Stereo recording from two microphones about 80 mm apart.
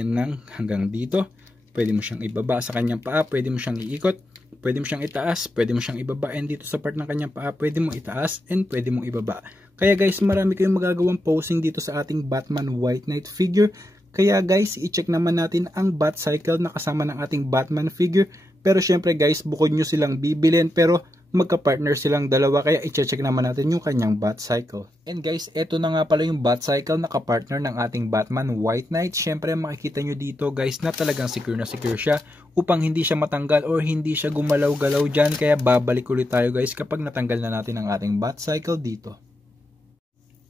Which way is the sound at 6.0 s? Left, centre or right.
Right.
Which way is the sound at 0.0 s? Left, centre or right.
Centre.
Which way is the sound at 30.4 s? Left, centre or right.
Centre.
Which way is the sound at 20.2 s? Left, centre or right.
Right.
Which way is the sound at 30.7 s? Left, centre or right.
Centre.